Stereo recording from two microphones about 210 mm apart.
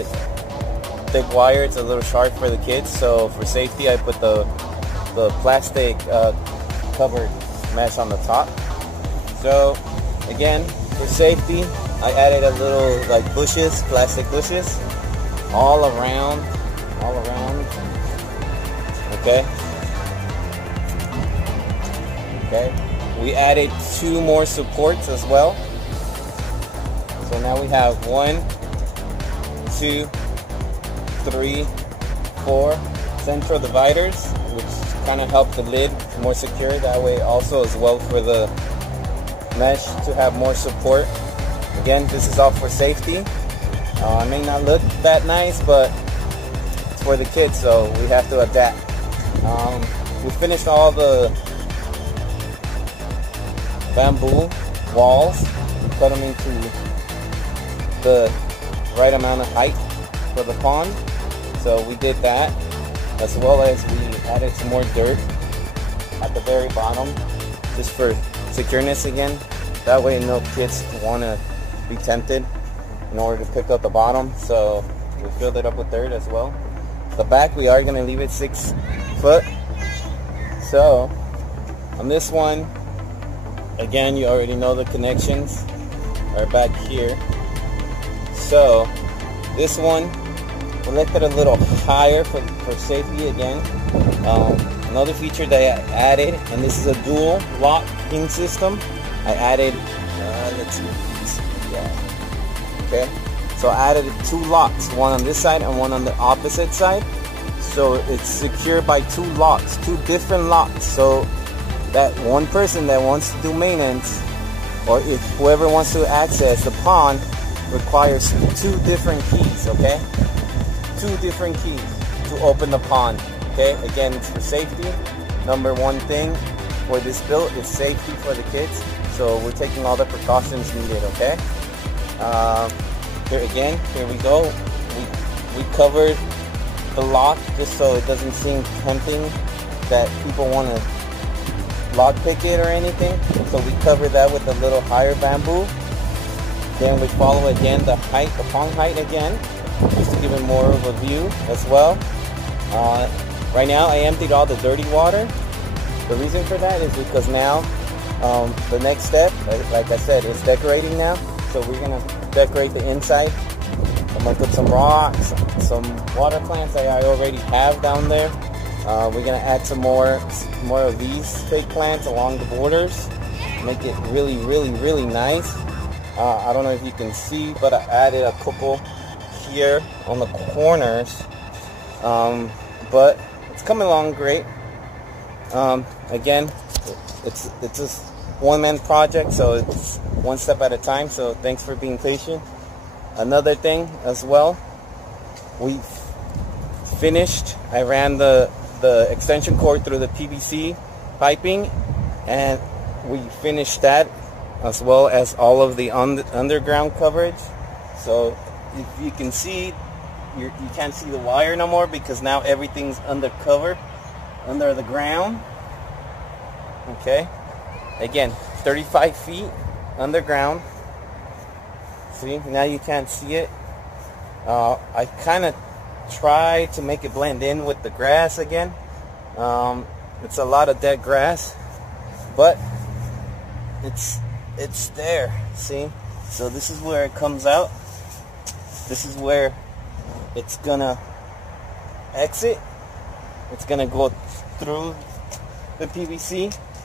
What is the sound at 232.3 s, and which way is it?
Speech, 15° left (ahead or behind).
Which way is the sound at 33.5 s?
25° right (ahead or behind).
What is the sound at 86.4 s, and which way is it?
Speech, 30° right (ahead or behind).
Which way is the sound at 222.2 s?
10° left (ahead or behind).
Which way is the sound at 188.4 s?
15° right (ahead or behind).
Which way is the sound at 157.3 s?
20° right (ahead or behind).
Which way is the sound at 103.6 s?
25° right (ahead or behind).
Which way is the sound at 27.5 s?
20° right (ahead or behind).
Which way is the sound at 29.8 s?
25° right (ahead or behind).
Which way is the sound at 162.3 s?
20° right (ahead or behind).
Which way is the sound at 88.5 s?
30° right (ahead or behind).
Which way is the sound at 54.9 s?
20° right (ahead or behind).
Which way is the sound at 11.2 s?
20° right (ahead or behind).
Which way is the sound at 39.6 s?
20° right (ahead or behind).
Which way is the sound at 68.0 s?
20° right (ahead or behind).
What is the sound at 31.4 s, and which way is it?
Speech, 20° right (ahead or behind).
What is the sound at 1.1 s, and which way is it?
Speech, 15° right (ahead or behind).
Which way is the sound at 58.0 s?
20° right (ahead or behind).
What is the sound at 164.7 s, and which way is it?
Speech, 20° right (ahead or behind).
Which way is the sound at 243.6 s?
Centre (ahead or behind).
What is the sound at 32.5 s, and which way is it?
Speech, centre (ahead or behind).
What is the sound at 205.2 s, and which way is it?
Speech, centre (ahead or behind).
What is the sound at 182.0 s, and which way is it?
Speech, 15° right (ahead or behind).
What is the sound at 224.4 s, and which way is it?
Speech, centre (ahead or behind).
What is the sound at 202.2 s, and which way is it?
Speech, 15° right (ahead or behind).